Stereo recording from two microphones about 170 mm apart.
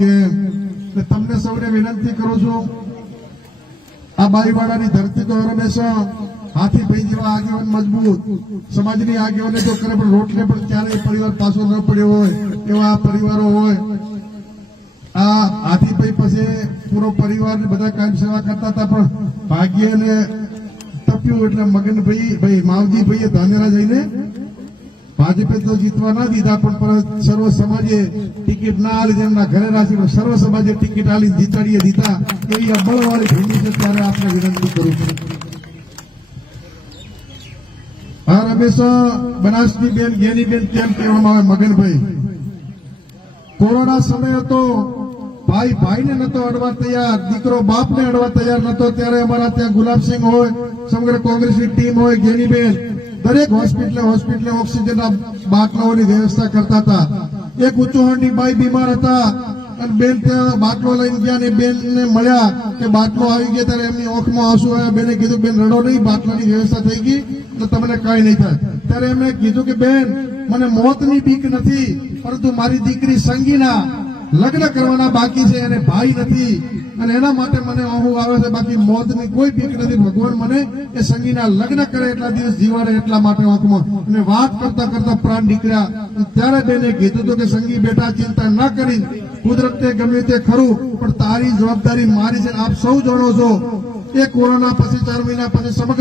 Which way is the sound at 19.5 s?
25° right (ahead or behind).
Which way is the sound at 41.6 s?
25° right (ahead or behind).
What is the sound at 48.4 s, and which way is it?
A man's voice, 25° right (ahead or behind).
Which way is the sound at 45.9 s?
25° right (ahead or behind).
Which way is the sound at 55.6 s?
25° right (ahead or behind).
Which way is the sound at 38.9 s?
25° right (ahead or behind).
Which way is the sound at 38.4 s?
25° right (ahead or behind).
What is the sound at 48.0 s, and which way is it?
A man's voice, centre (ahead or behind).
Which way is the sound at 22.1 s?
25° right (ahead or behind).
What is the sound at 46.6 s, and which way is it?
A man's voice, centre (ahead or behind).